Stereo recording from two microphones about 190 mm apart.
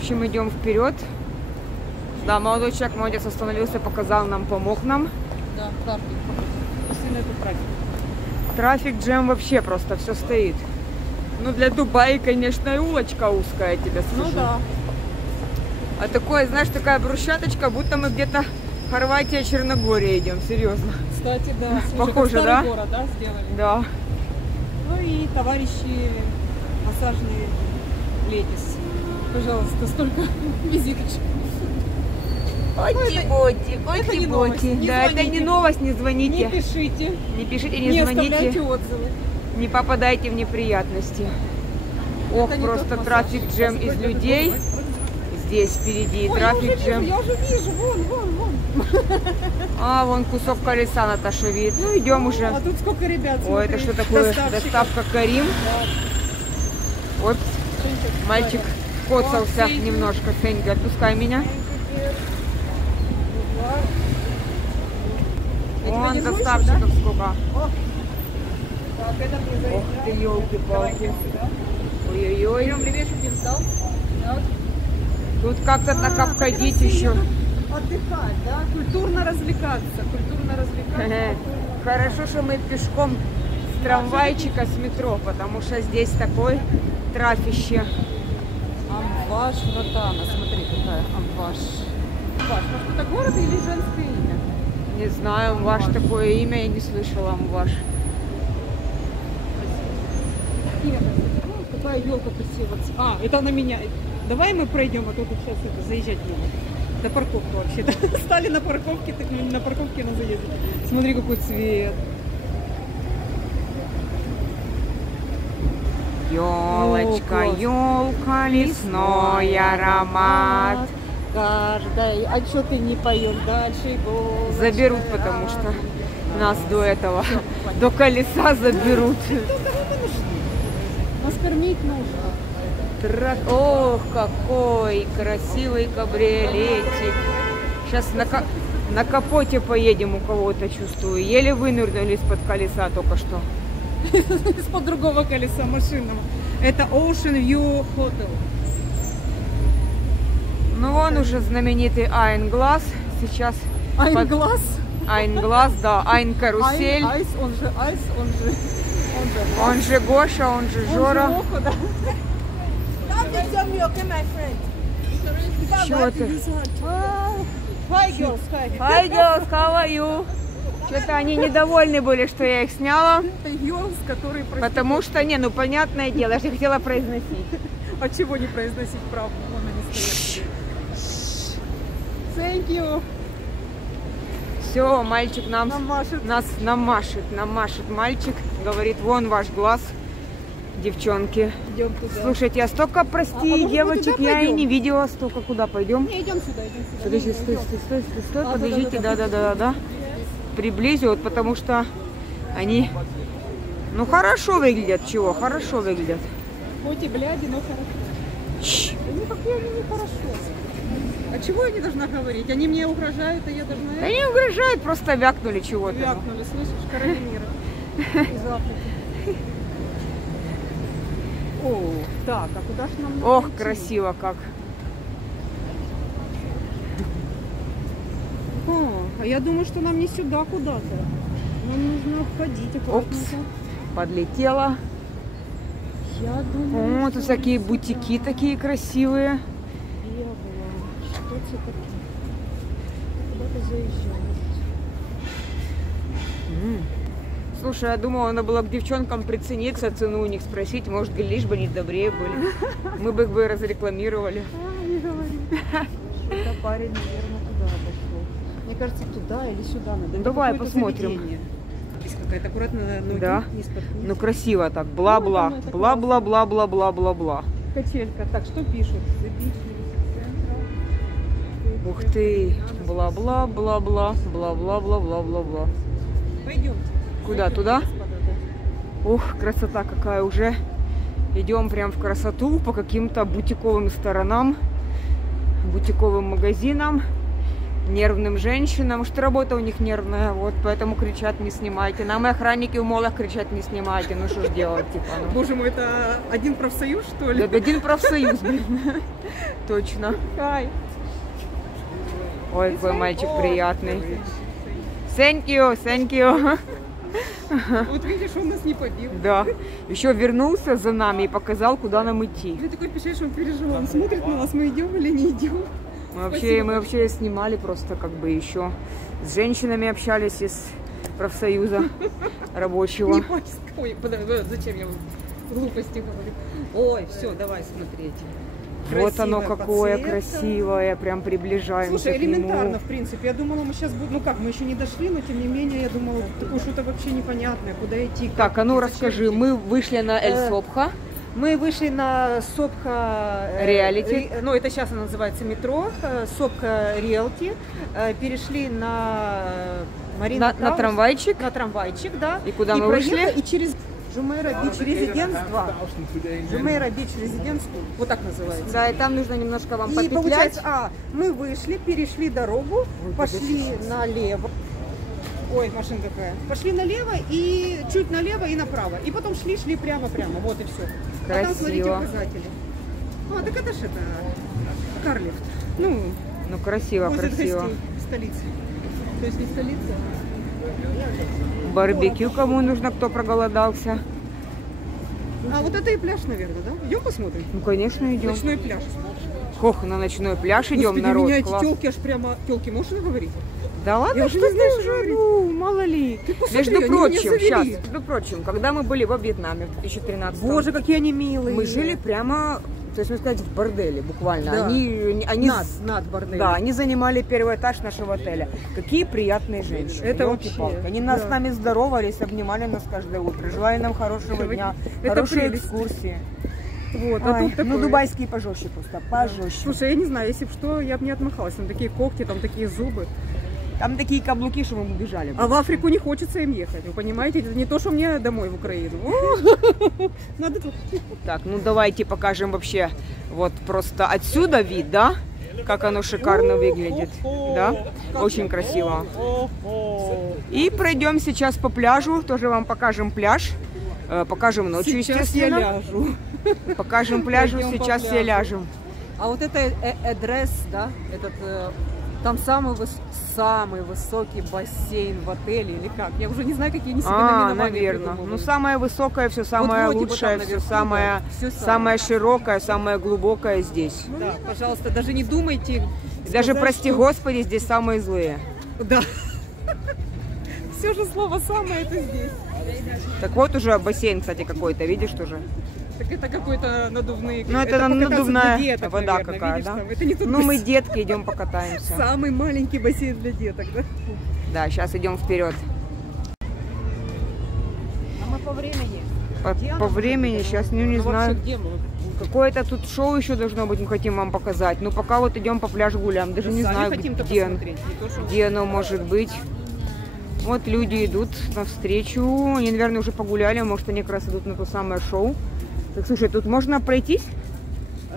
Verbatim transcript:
В общем, идем вперед. Да, молодой человек молодец, остановился, показал нам, помог нам. Да, трафик. Сильно это трафик. Трафик, джем вообще просто, все стоит. Ну, для Дубая, конечно, и улочка узкая, я тебе скажу. Ну да. А такое, знаешь, такая брусчаточка, будто мы где-то Хорватия, Черногория идем, серьезно. Кстати, да. Слушай, похоже, да? Город, да, сделали? Да. Ну и товарищи массажные летис. Пожалуйста, столько визиточек. Оти-боти, оти-боти. Да, это не новость, не звоните. Не пишите. Не пишите, не, не звоните. Не оставляйте отзывы. Не попадайте в неприятности. Ох, просто трафик, джем из людей. Здесь впереди. Ой, трафик, я джем. Вижу, я уже вижу, вон, вон, вон. А, вон кусок колеса Наташа видит. Ну, идем уже. А тут сколько ребят, смотри. Ой, это что такое? Доставка Карим. Да. Опс. Мальчик коцался немножко. Сеньки, отпускай меня. Вон доставщиков сколько. Ох ты, елки-палки. Ой-ой-ой. Тут как-то так обходить еще. Отдыхать, да? Культурно развлекаться. Культурно развлекаться. Хорошо, что мы пешком с трамвайчика, с метро, потому что здесь такой трафище. Амбаш Ротана. Смотри, какая Амбаш. Амбаш. Может, это город или женское имя? Не знаю, Амбаш, такое имя я не слышала, Амбаш. Какая елка красивая. А, это она меня. Давай мы пройдем, а то тут сейчас это, заезжать будем. До парковки вообще-то. Стали на парковке, так мы на парковке на заезде. Смотри, какой цвет. Елочка, елка, лесной аромат. Каждый. А что ты не поешь дальше? Голос, заберут, потому что нас до этого, до колеса заберут. Нас кормить нужно. Тра... Ох, какой красивый кабриолетик. Сейчас на, ка... на капоте поедем у кого-то, чувствую. Еле вынырнули из-под колеса только что. Из-под другого колеса машинного. Это Ocean View Hotel. Ну, вон уже знаменитый Айнгlass. Сейчас... Айнгlass? Под... Айнгlass, да. Айн карусель. Айс, он же Айс, он же... Он же Гоша, он же Жора. Чё ты? Hi girls, hi girls, how are you? Что-то они недовольны были, что я их сняла. Потому что, не, ну понятное дело, я же хотела произносить. А чего не произносить правду? Вон они стоят. Thank you. Все, мальчик нам намашет. Нас намашет, намашет мальчик. Говорит, вон ваш глаз, девчонки. Идем туда. Слушайте, я столько, прости, а, девочек, я пойдем? И не видела столько. Куда пойдем? Не, идем сюда, идем сюда. Подожди, стой, стой, стой, стой, стой, а, подождите, да-да-да-да. Приблизю, вот потому что они, ну, хорошо выглядят, чего, хорошо выглядят. Хоть и бляди, но хорошо. Чш. Ну, какие они нехорошо. А чего я не должна говорить? Они мне угрожают, а я должна... Они не угрожают, просто вякнули чего-то. Вякнули, слышишь, карабинеры из Африки. О, так, а куда ж нам надо Ох, идти? Красиво как. О, а я думаю, что нам не сюда куда-то. Нам нужно обходить. Опс, подлетела. Я думаю, О, тут всякие бутики такие красивые. Куда-то заезжает. Слушай, я думала, надо было к девчонкам прицениться, цену у них спросить, может, лишь бы они добрее были. Мы бы их бы разрекламировали. А, не говори. Это парень, наверное, туда пошел. Мне кажется, туда или сюда надо. Давай посмотрим. Здесь какая-то аккуратно ноги, да. Не споткнись. Ну красиво так, бла-бла, бла-бла-бла-бла-бла-бла-бла. Качелька. Так, что пишут? Ух ты, бла-бла-бла-бла, бла-бла-бла-бла-бла-бла. Пойдемте. Куда, туда? Ух, красота какая уже. Идем прям в красоту по каким-то бутиковым сторонам, бутиковым магазинам, нервным женщинам. Что работа у них нервная, вот поэтому кричат не снимайте. Нам и охранники в молах кричат не снимайте. Ну что ж делать, типа. Ну. Боже мой, это один профсоюз, что ли? Да, один профсоюз, блин. Точно. Ой, какой мальчик приятный. Thank you, thank you. Вот видишь, он нас не побил. Да. Еще вернулся за нами и показал, куда нам идти. Ты такой пишешь, он переживал. Он смотрит на нас, мы идем или не идем. Мы вообще, мы вообще снимали просто как бы еще. С женщинами общались из профсоюза рабочего. Ой, зачем я глупости говорю? Ой, все, давай смотреть. Красивое, вот оно какое красивое, прям приближаемся. Слушай, элементарно, в принципе. Я думала, мы сейчас будем, ну как, мы еще не дошли, но тем не менее, я думала, такое что-то вообще непонятное, куда идти. Так, а ну расскажи, мы вышли на Эль Собха. Мы вышли на Собха Реалити, ну это сейчас она называется метро, Собха Реалити, перешли на Марина на, на трамвайчик. На трамвайчик, да. И куда и мы вышли? И через Джумейра Бич Резиденс два. Джумейра Бич Резиденс, вот так называется. Да, и там нужно немножко вам попетлять. И получается, а, мы вышли, перешли дорогу, ой, пошли налево. Ой, машина какая. Пошли налево и чуть налево и направо. И потом шли, шли прямо-прямо. Вот и все. Красиво. А там, смотрите, указатели. А, так это ж это Карлифт. Ну, ну красиво, красиво. Столицы. То есть не столица. Барбекю кому нужно, кто проголодался. А вот это и пляж, наверное, да? Идем посмотрим? Ну, конечно, идем. Ночной пляж. Хох, на ночной пляж идем, Господи, народ. Меня эти телки аж прямо... Телки можно говорить? Да ладно, я что ты уже, ну, мало ли. Посмотри, между прочим, сейчас, между прочим, когда мы были во Вьетнаме в две тысячи тринадцатом, боже, какие они милые. Мы жили прямо, то есть, можно сказать, в борделе, буквально. Да. Они, они, над, над борделем. Да, они занимали первый этаж нашего отеля. Какие приятные женщины. Это вообще. Они да. нас с нами здоровались, обнимали нас каждое утро, желали нам хорошего дня, хорошие экскурсии. Вот, а Ой, тут такое... Ну, дубайские пожестче просто, пожестче. Слушай, я не знаю, если бы что, я бы не отмахалась. Там такие когти, там такие зубы. Там такие каблуки, что мы убежали. А в Африку не хочется им ехать, вы понимаете? Это не то, что мне домой в Украину. Надо тут. Так, ну давайте покажем вообще вот просто отсюда вид, да? Как оно шикарно выглядит, да? Очень красиво. И пройдем сейчас по пляжу, тоже вам покажем пляж. Покажем ночью, естественно. Я ляжу. Покажем пляжу, сейчас я ляжем. А вот это Эдрес, да? Этот... Там самый, выс... самый высокий бассейн в отеле, или как? Я уже не знаю, какие они себе а, наверное. Ну, самое высокое, все самое вот, лучшее, вот, все самое, все самое широкое, самое глубокое здесь. Да, пожалуйста, даже не думайте. Даже, сказать, прости что... Господи, здесь самые злые. Да. Все же слово самое это здесь. Так вот уже бассейн, кстати, какой-то, видишь тоже? Так это какой-то надувный... Ну, это, это надувная деток, вода наверное, какая, видишь, да? Это не ну, мы детки, идем покатаемся. Самый маленький бассейн для деток, да? Да, сейчас идем вперед. А мы по времени? По, по времени сейчас, ну, не ну, знаю. Какое-то тут шоу еще должно быть, мы хотим вам показать. Ну, пока вот идем по пляжу гуляем, даже ну, не знаю, где, где оно может быть. Вот люди идут навстречу. Они, наверное, уже погуляли, может, они как раз идут на то самое шоу. Так, слушай, тут можно пройтись?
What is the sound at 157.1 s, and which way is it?
Speech, 20° left (ahead or behind).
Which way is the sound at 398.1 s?
10° left (ahead or behind).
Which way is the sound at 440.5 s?
Centre (ahead or behind).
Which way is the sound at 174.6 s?
Centre (ahead or behind).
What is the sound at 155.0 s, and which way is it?
Speech, 5° left (ahead or behind).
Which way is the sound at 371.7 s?
10° left (ahead or behind).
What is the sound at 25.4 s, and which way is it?
Speech, 30° left (ahead or behind).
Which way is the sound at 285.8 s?
5° left (ahead or behind).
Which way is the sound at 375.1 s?
65° right (ahead or behind).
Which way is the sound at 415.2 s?
15° left (ahead or behind).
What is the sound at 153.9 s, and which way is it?
Speech, 20° left (ahead or behind).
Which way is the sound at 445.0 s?
50° right (ahead or behind).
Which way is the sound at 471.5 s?
45° right (ahead or behind).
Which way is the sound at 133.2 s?
5° right (ahead or behind).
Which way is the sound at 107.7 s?
40° left (ahead or behind).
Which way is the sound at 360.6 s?
15° right (ahead or behind).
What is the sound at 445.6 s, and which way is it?
Speech, 35° right (ahead or behind).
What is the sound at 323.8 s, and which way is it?
Speech, 55° right (ahead or behind).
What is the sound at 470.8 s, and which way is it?
Speech, 35° right (ahead or behind).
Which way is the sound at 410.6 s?
15° left (ahead or behind).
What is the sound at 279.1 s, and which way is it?
Speech, 5° left (ahead or behind).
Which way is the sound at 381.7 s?
5° left (ahead or behind).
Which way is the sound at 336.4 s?
40° right (ahead or behind).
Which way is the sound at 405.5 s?
20° right (ahead or behind).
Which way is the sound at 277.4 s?
5° right (ahead or behind).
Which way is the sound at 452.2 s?
20° right (ahead or behind).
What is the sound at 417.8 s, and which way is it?
Speech, 15° left (ahead or behind).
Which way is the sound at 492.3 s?
5° left (ahead or behind).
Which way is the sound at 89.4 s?
25° left (ahead or behind).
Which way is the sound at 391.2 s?
55° right (ahead or behind).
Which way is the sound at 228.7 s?
50° left (ahead or behind).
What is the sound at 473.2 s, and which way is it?
Speech, 5° right (ahead or behind).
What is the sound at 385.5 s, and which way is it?
Speech, 60° right (ahead or behind).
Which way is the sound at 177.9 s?
15° left (ahead or behind).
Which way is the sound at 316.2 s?
5° right (ahead or behind).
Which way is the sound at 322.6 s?
Centre (ahead or behind).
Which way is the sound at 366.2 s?
40° right (ahead or behind).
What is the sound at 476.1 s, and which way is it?
Speech, 70° right (ahead or behind).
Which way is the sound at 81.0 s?
5° right (ahead or behind).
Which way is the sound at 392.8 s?
55° right (ahead or behind).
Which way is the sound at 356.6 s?
15° right (ahead or behind).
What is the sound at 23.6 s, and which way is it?
Speech, centre (ahead or behind).